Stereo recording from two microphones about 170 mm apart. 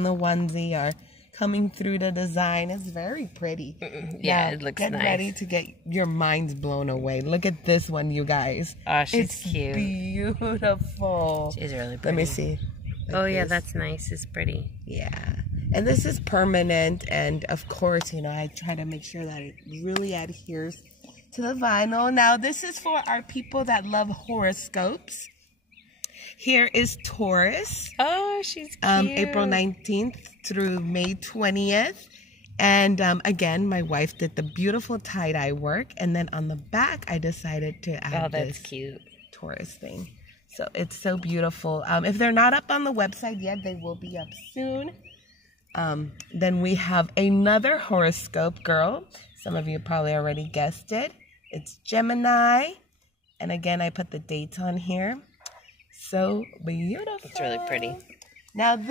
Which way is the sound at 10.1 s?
60° left (ahead or behind).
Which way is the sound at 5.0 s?
50° left (ahead or behind).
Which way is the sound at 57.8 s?
45° left (ahead or behind).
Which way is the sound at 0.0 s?
40° left (ahead or behind).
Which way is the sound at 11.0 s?
45° left (ahead or behind).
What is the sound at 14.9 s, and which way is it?
Speech, 55° left (ahead or behind).